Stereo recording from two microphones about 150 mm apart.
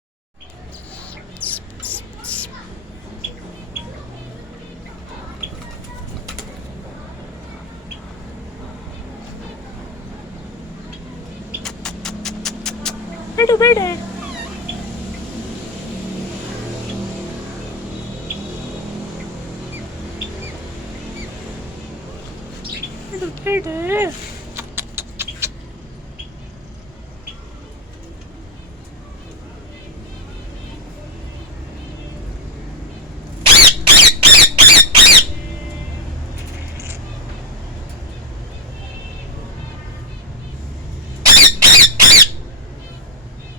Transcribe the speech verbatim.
Better, better. Better, better.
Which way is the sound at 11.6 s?
5° left (ahead or behind).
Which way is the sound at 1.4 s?
10° left (ahead or behind).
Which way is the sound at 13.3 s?
20° left (ahead or behind).